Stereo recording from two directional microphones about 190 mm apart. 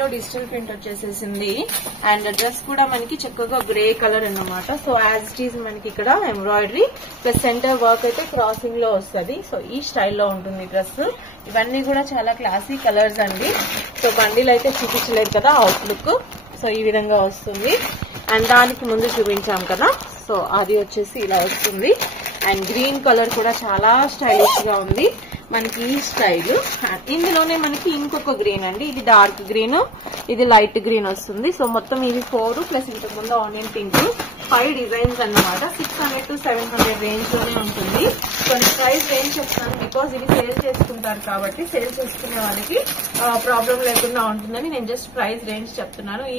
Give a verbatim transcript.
Digital print వచ్చేసేసింది and dress కూడా మనకి చక్కగా గ్రే కలర్ అన్నమాట. సో యాజ్ ఇట్ ఈజ్ మనకి ఇక్కడ ఎంబ్రాయిడరీ ప్లస్ సెంటర్ వర్క్ అయితే క్రాసింగ్ లో వస్తుంది. సో ఈ స్టైల్లో ఉంటుంది డ్రెస్. ఇవన్నీ కూడా చాలా క్లాసీ కలర్స్ అండి. సో బండిల్ అయితే చూపించలేదు కదా అవుట్లుక్. సో ఈ విధంగా వస్తుంది అండ్ దానికి ముందు చూపించాం కదా సో అది వచ్చేసి ఇలా వస్తుంది. అండ్ గ్రీన్ కలర్ కూడా చాలా స్టైలిష్ గా ఉంది మనకి ఈ స్టైల్. ఇందులోనే మనకి ఇంకొక గ్రీన్ అండి, ఇది డార్క్ గ్రీన్, ఇది లైట్ గ్రీన్ వస్తుంది. సో మొత్తం ఇది ఫోర్ ప్లస్ ఇంతకు ముందు ఆనియన్ పింక్ ఫైవ్ డిజైన్స్ అన్నమాట. Six hundred to seven hundred range లోనే ఉంటుంది. కొన్ని ప్రైస్ రేంజ్ చెప్తాను బికాస్ ఇవి సేల్ చేసుకుంటారు కాబట్టి సేల్ చేసుకునే వాళ్ళకి ప్రాబ్లం లేకుండా ఉంటుందని నేను జస్ట్ ప్రైస్ రేంజ్ చెప్తున్నాను.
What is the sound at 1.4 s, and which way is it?
Speech, 25° left (ahead or behind).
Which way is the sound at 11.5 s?
40° left (ahead or behind).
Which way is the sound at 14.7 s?
20° left (ahead or behind).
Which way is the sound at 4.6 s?
30° left (ahead or behind).